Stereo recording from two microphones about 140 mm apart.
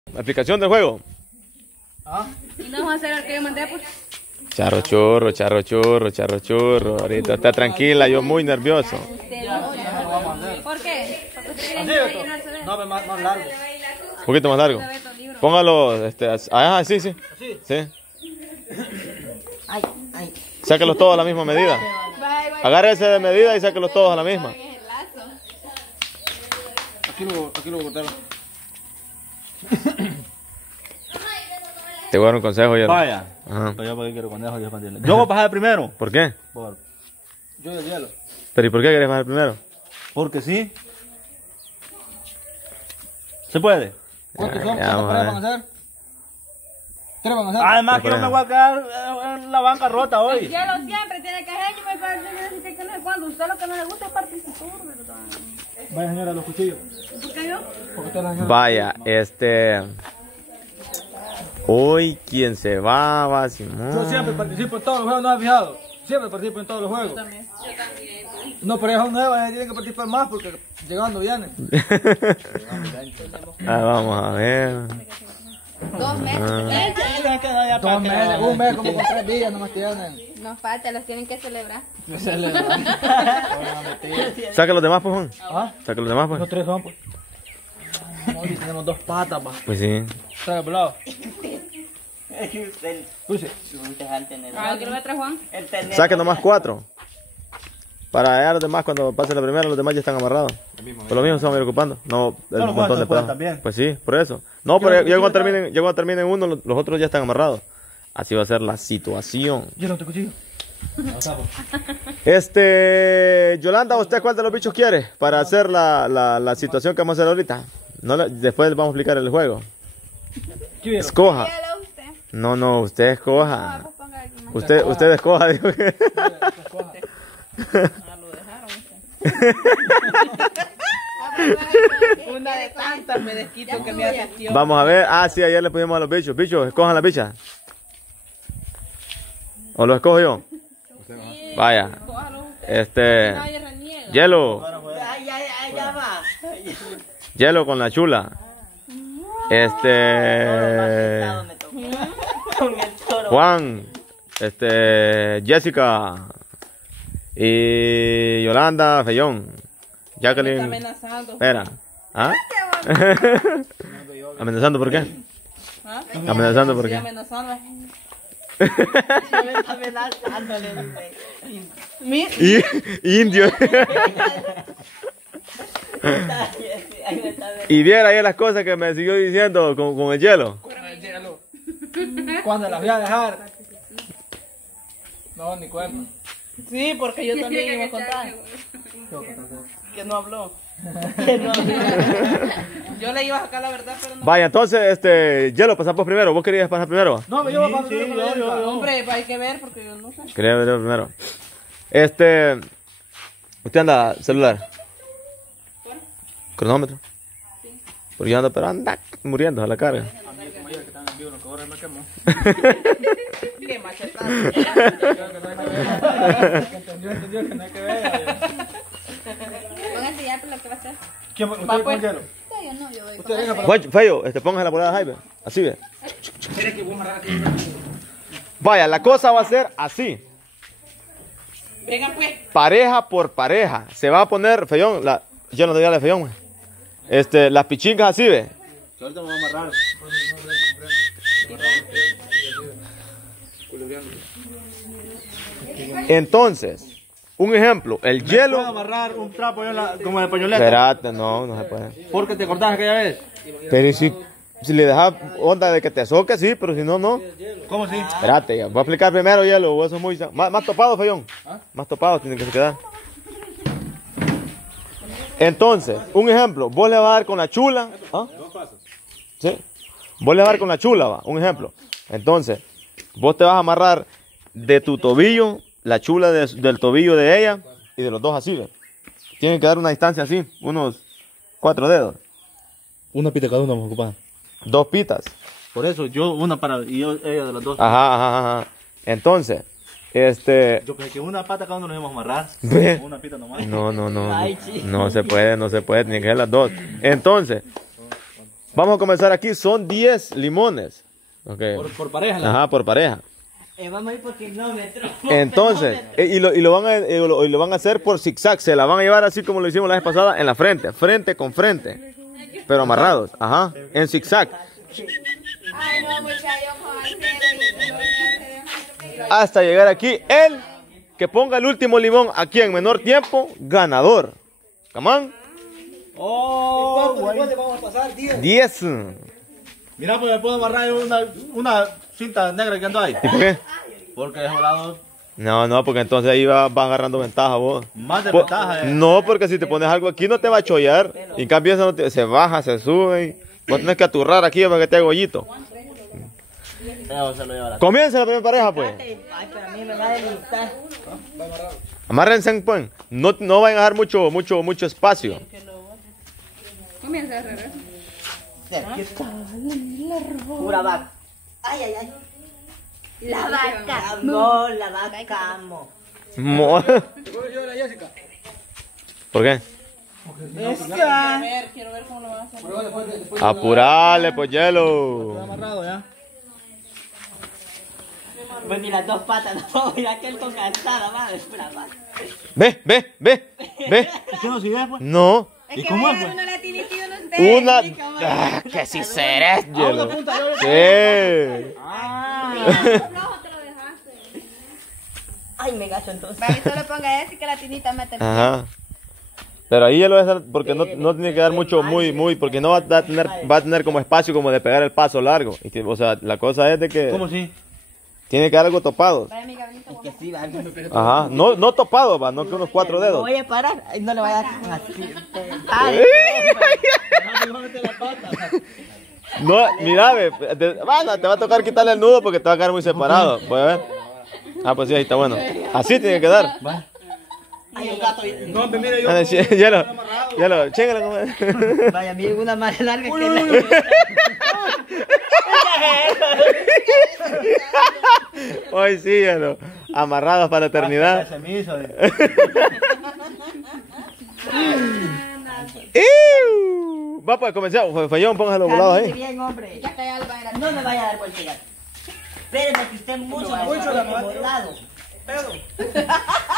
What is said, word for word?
¿Aplicación del juego? ¿Ah? ¿Y no vamos a hacer el que yo mandé, pues? Charro churro, charro churro, charro churro. Ahorita está tranquila, yo muy nervioso. ¿Por qué? No, más, más largo. Un poquito más largo. Póngalo, este, ah, sí, sí. Sí. Sáquelos todos a la misma medida. Agárrese de medida y sáquelos todos a la misma. Aquí lo, aquí lo cortaron. Te voy a dar un consejo ya. Vaya. Ajá. Yo porque quiero conejo y expandirle. Yo voy a pasar primero. ¿Por qué? Por yo el hielo. ¿Pero y por qué querés pasar primero? Porque sí. ¿Se puede? ¿Cuántos son? ¿Cuántas pruebas van a hacer? ¿Tres van a hacer? Además que no me voy a quedar en la banca rota hoy. El hielo siempre tiene que ser. Yo me parece que no sé cuándo. Usted lo que no le gusta es participar, ¿verdad? Vaya señora, los cuchillos. ¿Por qué yo? Porque la vaya, este... Hoy quien se va, va Simón. Yo siempre participo en todos los juegos, no has fijado. Siempre participo en todos los juegos. Yo también. Yo también. No, pero es nueva, tienen que participar más porque llegando viene. Ah, vamos a ver. Dos meses. Ah. Dos meses, un mes como con tres días nomás tienen. Nos falta, los tienen que celebrar. Celebrar. Saca los demás, pues, Juan. ¿Ah? Saca los demás, pues. Los tres son, pues. No, y tenemos dos patas, pa. Pues sí. Saca por lado. Puse. Ah, ¿qué lo voy a traer, Juan? Saque nomás cuatro. Para allá los demás, cuando pase la primera, los demás ya están amarrados. Por lo mismo se van a ir ocupando. No, el no, montón de pedazos. Pues sí, por eso. No, pero ya cuando terminen, ya cuando terminen uno, los, los otros ya están amarrados. Así va a ser la situación. Yo no te cuchillo. Este, Yolanda, ¿usted cuál de los bichos quiere para hacer la, la, la situación que vamos a hacer ahorita? No, después vamos a explicar el juego. Escoja. No, no, usted escoja. Usted, usted escoja, digo que. Ah, lo dejaron. Una de tantas me desquito que me asistió. Vamos a ver. Ah, sí, ayer le pusimos a los bichos. Bichos, escojan las bichas. ¿O lo escojo yo? Sí. Vaya. Este. Hielo. Hielo con la chula. Este. Juan. Este. Jessica. Y Yolanda, Fellón. Jacqueline. Me está amenazando. Espera. ¿Ah? ¿Amenazando por qué? ¿Ah? ¿Amenazando por qué? Amenazando. Indio. Y viera ahí las cosas que me siguió diciendo con, con el hielo. Con el hielo. Cuando las voy a dejar. No, ni cuenta. Sí, porque yo también iba a contar. Que no habló. Que no habló. Yo le iba a sacar la verdad, pero no. Vaya, entonces, este, Hielo, pasamos primero. ¿Vos querías pasar primero? No, yo voy a pasar sí, primero. Sí, yo, yo. Hombre, hay que ver porque yo no sé. Quería ver primero. Este, ¿usted anda celular? ¿Qué? ¿Cronómetro? Sí. Porque yo ando, pero anda muriendo a la carga. A mí como ayer que están en vivo, lo que ahora me quemó. Qué machetado. Entendió, entendió que no hay que ver. Póngase ya por lo que va a hacer. ¿Quién va a poner hielo? Sí, yo no, yo voy a poner. Fello, este, póngase la volada, Jaime. Así ve. Vaya, la cosa va a ser así. Venga pues. Pareja por pareja. Se va a poner, Feyón, la, yo no te digo de Feyón. Este, las pichingas así, ve. Ahorita me voy a amarrar. Entonces, un ejemplo, el ¿Me hielo. ¿Puedo amarrar un trapo yo la, como de pañoleta? Espérate, no, no se puede. ¿Por qué te cortaste aquella vez? Pero si, si le dejas onda de que te soque, sí, pero si no, no. ¿Cómo sí? Espérate, voy a aplicar primero hielo, eso es muy... Más, más topado, Feyón. ¿Ah? Más topado tiene que quedar. Entonces, un ejemplo, vos le vas a dar con la chula. ¿Ah? ¿Sí? Vos le vas a dar con la chula, va, un ejemplo. Entonces, vos te vas a amarrar de tu tobillo, la chula de, del tobillo de ella y de los dos así, ¿ve? Tienen que dar una distancia así, unos cuatro dedos. Una pita cada uno vamos a ocupar. Dos pitas. Por eso, yo una para y yo ella de las dos. Ajá, ajá, ajá. Entonces, este... Yo pensé que una pata cada uno nos íbamos a amarrar. ¿Ve? Una pita nomás. No, no, no. Ay, no, no se puede, no se puede, tienen que ser las dos. Entonces, vamos a comenzar aquí, son diez limones. Okay. Por, por pareja. ¿La? Ajá, por pareja. Eh, vamos a ir por kilómetros. Entonces, eh, y, lo, y, lo van a, eh, lo, y lo van a hacer por zigzag. Se la van a llevar así como lo hicimos la vez pasada, en la frente. Frente con frente. Pero amarrados. Ajá. En zigzag. Hasta llegar aquí. El que ponga el último limón aquí en menor tiempo, ganador. ¿Camán? Oh, ¿cuántos vamos a pasar? diez. Mira, pues me puedo amarrar una, una cinta negra que ando ahí. ¿Y por qué? Porque es volado. No, no, porque entonces ahí vas va agarrando ventaja vos. Más de por, ventaja, eh. No, porque si te pones algo aquí no te va a chollar. Y en cambio eso no te, se baja, se sube. Y vos tenés que aturrar aquí para que te haga hoyito. Comienza la primera pareja, pues. Ay, pero a mí me va a debilitar. Amárrense, pues. No, no vayan a dejar mucho, mucho, mucho espacio. Comienza a regresar. ¿Qué tal? Pura vaca. Ay, ay, ay. La vaca. No, la vaca. Mo. Mo. ¿Por qué? Esa. Quiero ver cómo lo van a hacer. Apurale, pues, hielo. Está amarrado ya. Pues ni las dos patas, no, mira aquel con calzada, madre, pura vaca. Ve, ve, ve, ve. ¿Qué no sigues, pues? No. ¿Y es cómo es, pues? Una latinitido no se Una... Ah, que si serás, hielo. Sí. Ah. Rojo te lo dejaste. Ay, me gasto entonces. Para que solo ponga ese y que la tinita mete el pie. Ajá. Pero ahí ya lo voy a hacer porque no, no tiene que dar mucho, muy, muy, porque no va a tener, va a tener como espacio como de pegar el paso largo. Y que, o sea, la cosa es de que... ¿Cómo sí? Tiene que dar algo topado. Es que sí, va. Ajá, no, no topado, va, no que unos cuatro dedos. No voy a parar, no le voy a dar así. Ay, no, no, mira, ve, te, bueno, te va a tocar quitarle el nudo porque te va a quedar muy separado. Voy a ver. Ah, pues sí, ahí está bueno. Así tiene que quedar. Va. Ay, el gato. No, mira, yo. Ya lo, ya lo, chéngale como. Vaya, mire una más larga que la. Hoy sí, ya lo. Amarrados para la eternidad. Va, pues, comenzar. Feyón, póngase los volados ahí. Bien, hombre. No me vaya a dar vuelta ya. Espérenme que usted mucho, mucho la volado.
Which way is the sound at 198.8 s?
20° left (ahead or behind).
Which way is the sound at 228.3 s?
5° left (ahead or behind).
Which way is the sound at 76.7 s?
45° right (ahead or behind).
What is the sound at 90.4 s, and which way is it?
Speech, 5° left (ahead or behind).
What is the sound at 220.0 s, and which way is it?
Snake, 45° right (ahead or behind).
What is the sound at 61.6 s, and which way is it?
Speech, 20° left (ahead or behind).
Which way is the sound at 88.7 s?
15° right (ahead or behind).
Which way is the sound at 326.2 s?
45° left (ahead or behind).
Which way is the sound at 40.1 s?
20° right (ahead or behind).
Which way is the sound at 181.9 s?
90° right.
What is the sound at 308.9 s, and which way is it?
Speech, 15° left (ahead or behind).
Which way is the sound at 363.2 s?
20° right (ahead or behind).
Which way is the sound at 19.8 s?
30° left (ahead or behind).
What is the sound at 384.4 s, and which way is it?
Speech, 40° left (ahead or behind).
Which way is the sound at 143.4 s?
30° left (ahead or behind).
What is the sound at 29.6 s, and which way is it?
Speech, 65° left (ahead or behind).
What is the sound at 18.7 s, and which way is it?
Speech, 70° left (ahead or behind).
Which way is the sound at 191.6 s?
90° left.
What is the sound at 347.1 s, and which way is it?
Speech, 10° left (ahead or behind).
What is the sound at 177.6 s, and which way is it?
Speech, 10° left (ahead or behind).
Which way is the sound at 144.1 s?
10° left (ahead or behind).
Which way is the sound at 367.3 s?
90° left.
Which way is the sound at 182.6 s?
5° right (ahead or behind).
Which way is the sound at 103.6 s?
15° left (ahead or behind).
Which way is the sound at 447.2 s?
10° left (ahead or behind).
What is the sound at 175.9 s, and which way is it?
Speech, 10° left (ahead or behind).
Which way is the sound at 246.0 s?
20° left (ahead or behind).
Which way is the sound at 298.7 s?
20° left (ahead or behind).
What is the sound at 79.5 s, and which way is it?
A man's voice, 25° right (ahead or behind).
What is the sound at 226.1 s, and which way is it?
Goat, 30° left (ahead or behind).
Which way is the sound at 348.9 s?
90° right.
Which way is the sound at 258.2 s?
30° left (ahead or behind).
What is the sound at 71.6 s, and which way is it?
Speech, 15° left (ahead or behind).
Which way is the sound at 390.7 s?
5° left (ahead or behind).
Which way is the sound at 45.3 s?
40° left (ahead or behind).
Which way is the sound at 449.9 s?
30° right (ahead or behind).